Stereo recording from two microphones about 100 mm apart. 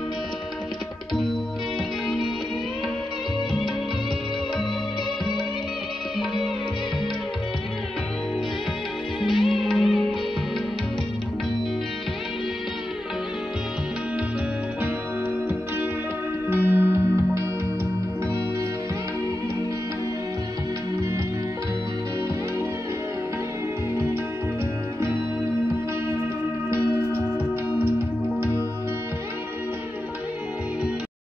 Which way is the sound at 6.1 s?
Centre (ahead or behind).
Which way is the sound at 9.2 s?
Centre (ahead or behind).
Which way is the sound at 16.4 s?
25° right (ahead or behind).